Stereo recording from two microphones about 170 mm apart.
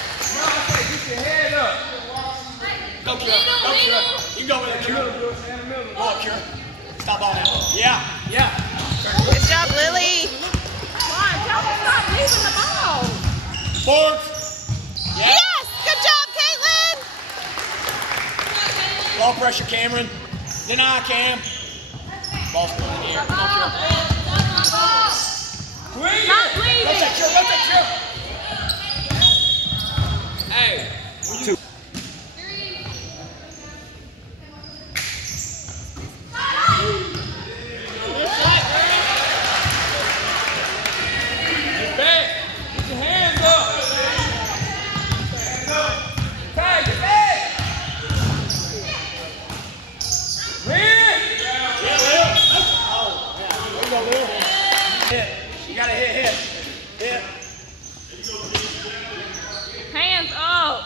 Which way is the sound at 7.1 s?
45° right (ahead or behind).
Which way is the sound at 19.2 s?
45° right (ahead or behind).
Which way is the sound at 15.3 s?
5° right (ahead or behind).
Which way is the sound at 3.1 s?
35° right (ahead or behind).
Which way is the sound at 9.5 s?
Centre (ahead or behind).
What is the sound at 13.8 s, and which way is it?
Speech, 45° right (ahead or behind).